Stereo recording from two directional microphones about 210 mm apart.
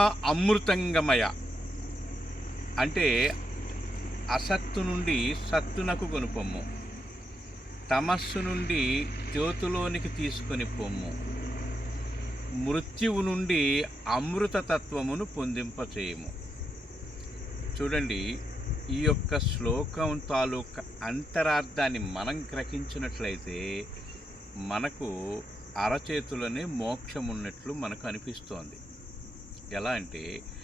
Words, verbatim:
అమృతంగమయ అంటే అసత్తు నుండి సత్తునకు కొనుపొమ్ము, తమస్సు నుండి జ్యోతిలోనికి తీసుకొని పొమ్ము, మృత్యువు నుండి అమృతతత్వమును పొందింపచేయము. చూడండి, ఈ యొక్క శ్లోకం తాలూకా అంతరార్థాన్ని మనం గ్రహించినట్లయితే మనకు అరచేతులనే మోక్షం ఉన్నట్లు మనకు అనిపిస్తోంది. ఎలా అంటే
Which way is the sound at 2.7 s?
Centre (ahead or behind).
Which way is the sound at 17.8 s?
Centre (ahead or behind).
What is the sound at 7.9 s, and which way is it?
Speech, centre (ahead or behind).